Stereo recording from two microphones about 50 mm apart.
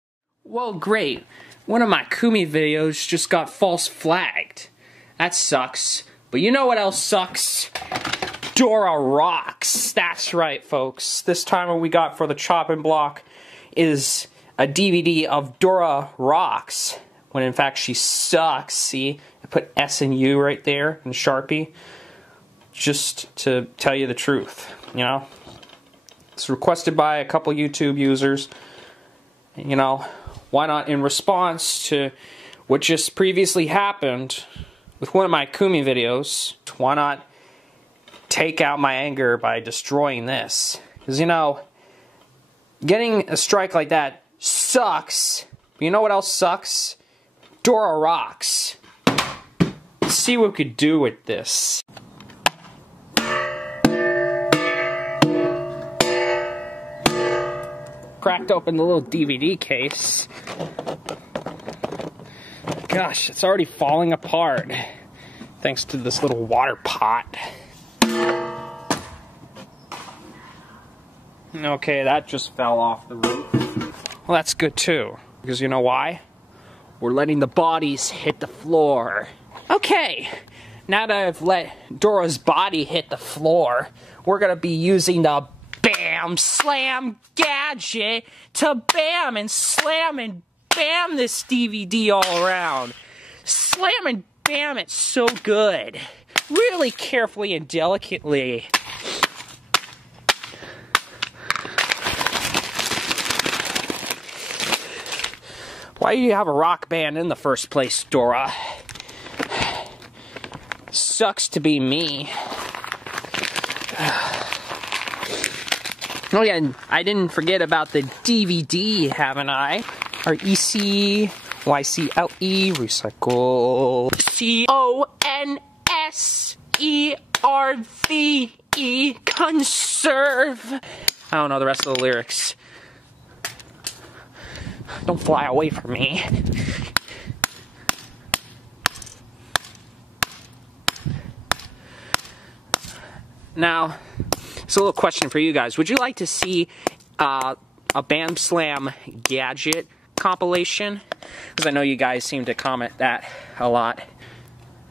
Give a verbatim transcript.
Well, great. One of my Kumi videos just got false flagged. That sucks. But you know what else sucks? Dora Rocks. That's right, folks. This time what we got for the chopping block is a D V D of Dora Rocks, when in fact she sucks. See? I put S and U right there in Sharpie, just to tell you the truth, you know? It's requested by a couple YouTube users. You know, why not, in response to what just previously happened with one of my Kumi videos, why not take out my anger by destroying this? Because, you know, getting a strike like that sucks. But you know what else sucks? Dora Rocks. Let's see what we could do with this. Cracked open the little D V D case. Gosh, it's already falling apart thanks to this little water pot. Okay, that just fell off the roof. Well, that's good too, because you know why? We're letting the bodies hit the floor. Okay, now that I've let Dora's body hit the floor, we're gonna be using the Bam Slam gadget to bam and slam and bam this D V D all around. Slam and bam it so good. Really carefully and delicately. Why do you have a rock band in the first place, Dora? Sucks to be me. Oh yeah, and I didn't forget about the D V D, haven't I? R E C Y C L E, recycle. C O N S E R V E, conserve. I don't know the rest of the lyrics. Don't fly away from me. Now, it's a little question for you guys. Would you like to see uh, a Bam Slam gadget compilation? Because I know you guys seem to comment that a lot.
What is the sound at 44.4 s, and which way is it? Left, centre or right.
Speech, centre.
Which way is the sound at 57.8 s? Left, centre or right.
Left.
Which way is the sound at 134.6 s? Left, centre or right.
Centre.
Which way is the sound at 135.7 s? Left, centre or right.
Centre.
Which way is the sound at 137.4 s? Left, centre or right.
Left.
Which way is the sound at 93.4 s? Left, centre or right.
Centre.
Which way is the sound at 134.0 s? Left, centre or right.
Right.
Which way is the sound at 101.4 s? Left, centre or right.
Centre.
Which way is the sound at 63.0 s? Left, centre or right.
Left.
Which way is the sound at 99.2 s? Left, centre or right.
Centre.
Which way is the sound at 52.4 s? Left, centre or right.
Centre.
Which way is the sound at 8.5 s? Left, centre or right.
Centre.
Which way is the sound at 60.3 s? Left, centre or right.
Centre.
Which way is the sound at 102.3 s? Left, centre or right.
Centre.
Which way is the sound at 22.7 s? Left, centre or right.
Centre.